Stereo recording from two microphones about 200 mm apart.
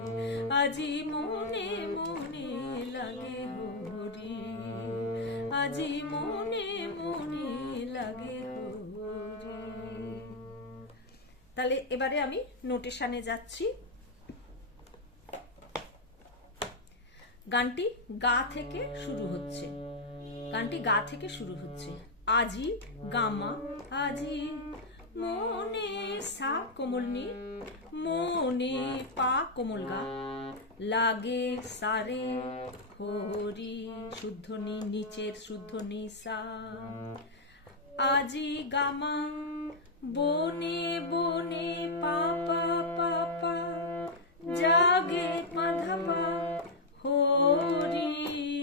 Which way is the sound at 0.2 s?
60° left (ahead or behind).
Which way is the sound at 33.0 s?
60° left (ahead or behind).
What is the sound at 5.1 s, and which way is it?
Music, 60° left (ahead or behind).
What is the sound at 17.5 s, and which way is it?
A woman's voice, 60° left (ahead or behind).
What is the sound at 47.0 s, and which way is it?
Mantra, 60° left (ahead or behind).